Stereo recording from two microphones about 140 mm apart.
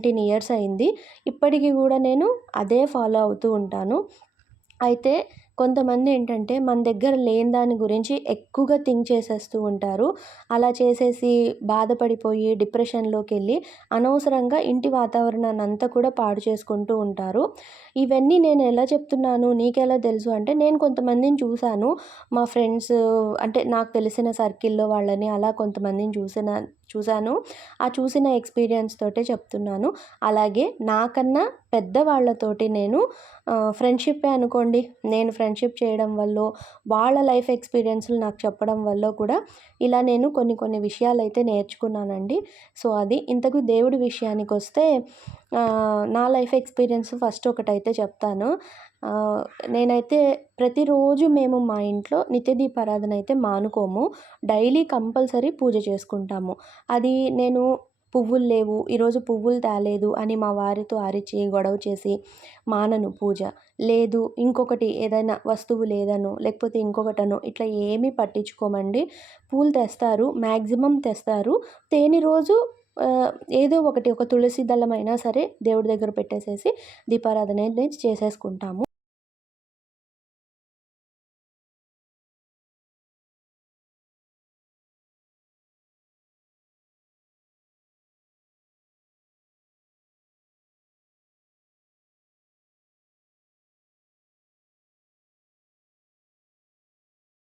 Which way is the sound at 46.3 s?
5° right (ahead or behind).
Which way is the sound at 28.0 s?
Centre (ahead or behind).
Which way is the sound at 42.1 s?
Centre (ahead or behind).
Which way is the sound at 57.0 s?
Centre (ahead or behind).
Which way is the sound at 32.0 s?
5° left (ahead or behind).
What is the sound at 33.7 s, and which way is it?
A woman's voice, centre (ahead or behind).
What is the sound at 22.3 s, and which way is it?
A woman's voice, centre (ahead or behind).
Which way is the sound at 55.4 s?
10° left (ahead or behind).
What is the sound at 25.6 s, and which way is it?
Speech, 20° left (ahead or behind).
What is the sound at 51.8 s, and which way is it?
Speech, centre (ahead or behind).